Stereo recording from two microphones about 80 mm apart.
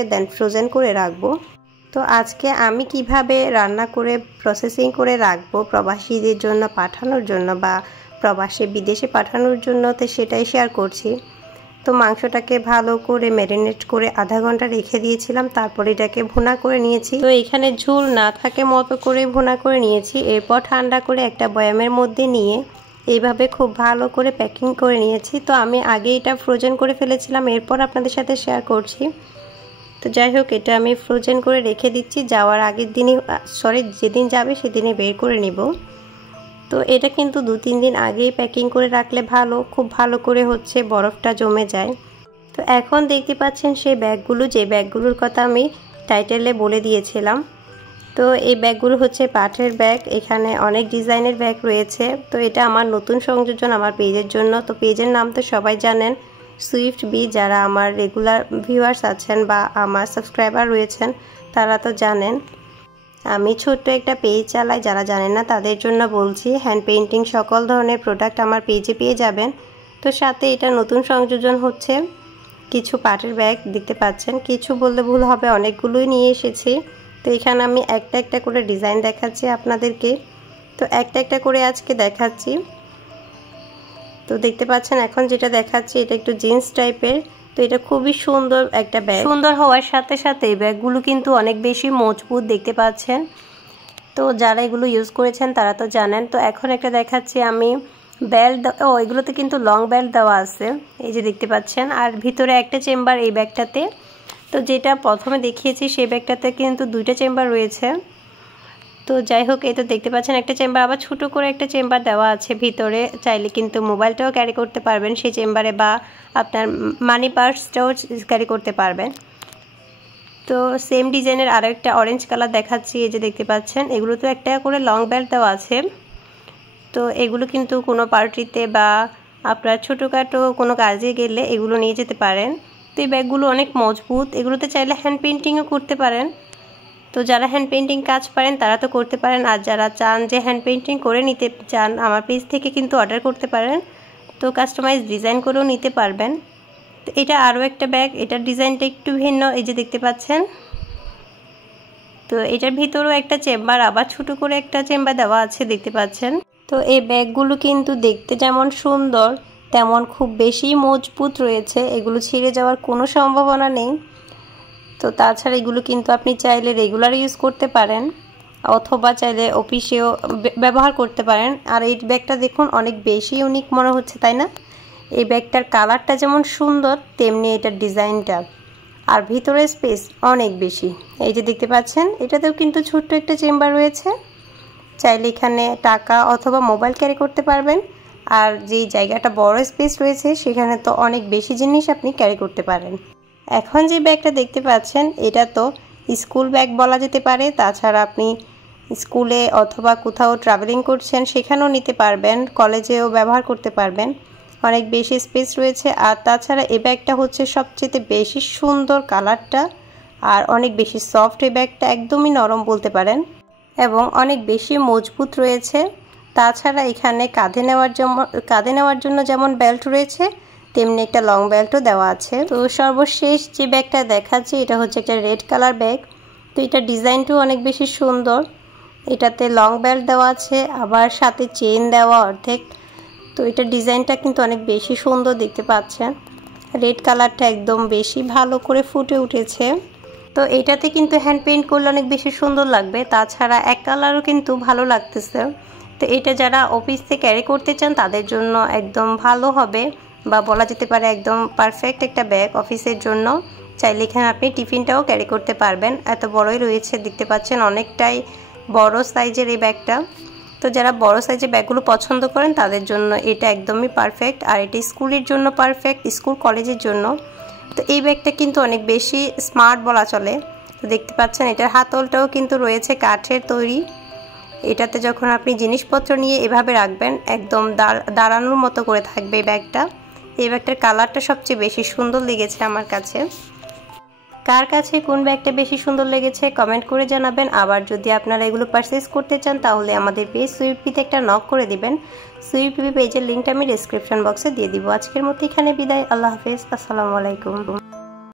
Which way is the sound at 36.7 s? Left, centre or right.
Right.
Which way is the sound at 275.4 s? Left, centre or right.
Right.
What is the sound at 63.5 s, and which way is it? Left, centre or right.
A woman's voice, right.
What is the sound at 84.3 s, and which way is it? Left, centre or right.
A woman's voice, right.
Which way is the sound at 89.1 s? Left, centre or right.
Right.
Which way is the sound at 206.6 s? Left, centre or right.
Right.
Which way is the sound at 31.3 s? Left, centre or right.
Right.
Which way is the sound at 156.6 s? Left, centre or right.
Right.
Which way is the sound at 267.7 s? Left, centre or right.
Right.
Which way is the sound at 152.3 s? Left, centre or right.
Right.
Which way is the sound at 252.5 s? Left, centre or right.
Right.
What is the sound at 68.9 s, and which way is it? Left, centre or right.
Speech, right.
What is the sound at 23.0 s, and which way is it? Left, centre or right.
A woman's voice, right.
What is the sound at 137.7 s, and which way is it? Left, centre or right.
Speech, centre.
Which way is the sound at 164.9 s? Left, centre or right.
Right.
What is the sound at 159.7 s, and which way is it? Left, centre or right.
Speech, right.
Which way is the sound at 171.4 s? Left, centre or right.
Right.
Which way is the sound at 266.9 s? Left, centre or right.
Right.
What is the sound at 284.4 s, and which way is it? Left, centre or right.
A woman's voice, right.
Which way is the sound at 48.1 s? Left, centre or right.
Right.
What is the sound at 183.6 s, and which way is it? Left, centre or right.
A woman's voice, right.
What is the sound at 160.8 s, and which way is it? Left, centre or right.
A woman's voice, right.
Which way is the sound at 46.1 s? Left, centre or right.
Right.